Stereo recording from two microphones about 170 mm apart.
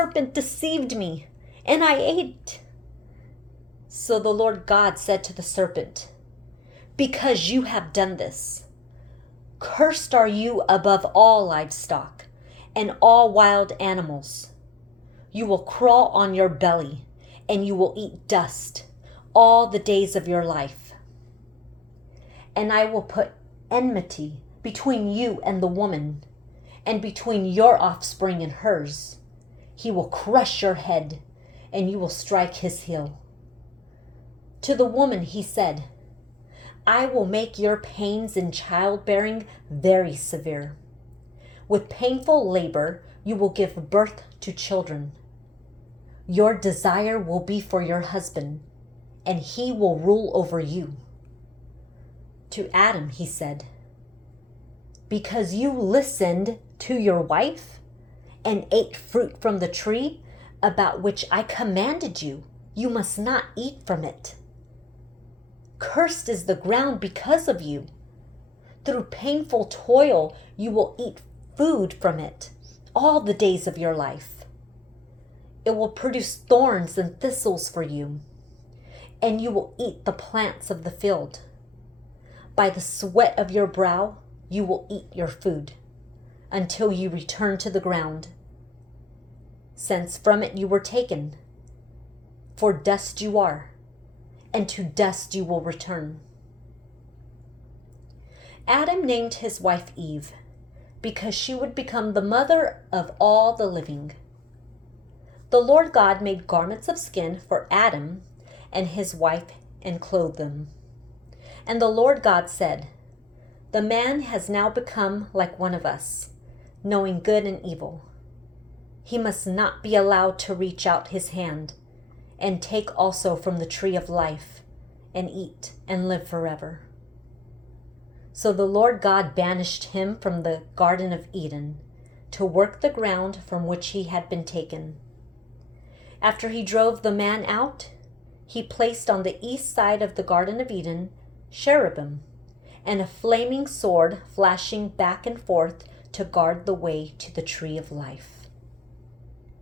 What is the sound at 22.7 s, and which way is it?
A woman's voice, 65° right (ahead or behind).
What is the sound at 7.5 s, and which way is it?
A woman's voice, 55° right (ahead or behind).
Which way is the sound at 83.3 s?
25° right (ahead or behind).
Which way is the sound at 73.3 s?
40° right (ahead or behind).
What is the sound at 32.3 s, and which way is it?
A woman's voice, 30° right (ahead or behind).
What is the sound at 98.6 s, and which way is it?
A woman's voice, 30° right (ahead or behind).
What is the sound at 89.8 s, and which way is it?
A woman's voice, 40° right (ahead or behind).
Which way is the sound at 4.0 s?
50° right (ahead or behind).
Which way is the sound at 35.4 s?
30° right (ahead or behind).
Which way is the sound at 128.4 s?
25° right (ahead or behind).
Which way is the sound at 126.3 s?
40° right (ahead or behind).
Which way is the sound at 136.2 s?
25° right (ahead or behind).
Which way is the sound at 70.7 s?
35° right (ahead or behind).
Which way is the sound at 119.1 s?
35° right (ahead or behind).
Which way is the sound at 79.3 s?
20° right (ahead or behind).